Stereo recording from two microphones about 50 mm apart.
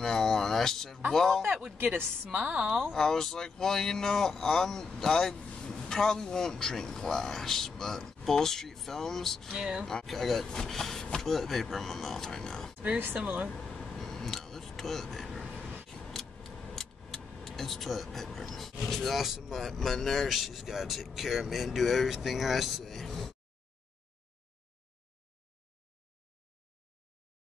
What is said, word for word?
No, and I said, well... I thought that would get a smile. I was like, well, you know, I'm... I probably won't drink glass, but Bull Street Films... Yeah. I got toilet paper in my mouth right now. Very similar. No, it's toilet paper. It's toilet paper. She's also my, my nurse. She's got to take care of me and do everything I say.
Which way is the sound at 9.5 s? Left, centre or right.
Centre.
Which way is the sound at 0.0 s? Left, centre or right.
Centre.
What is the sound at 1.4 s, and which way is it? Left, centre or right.
Speech, right.